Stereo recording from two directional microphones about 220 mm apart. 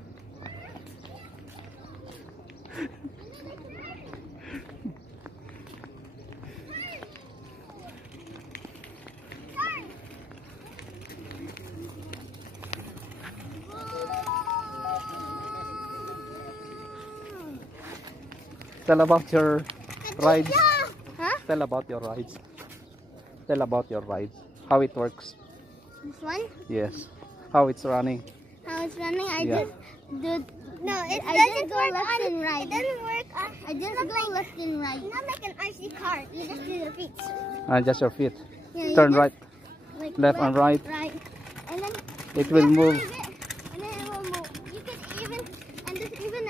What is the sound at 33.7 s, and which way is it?
A child's voice, 10° left (ahead or behind).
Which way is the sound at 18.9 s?
5° right (ahead or behind).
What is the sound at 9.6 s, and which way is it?
Splash, 10° right (ahead or behind).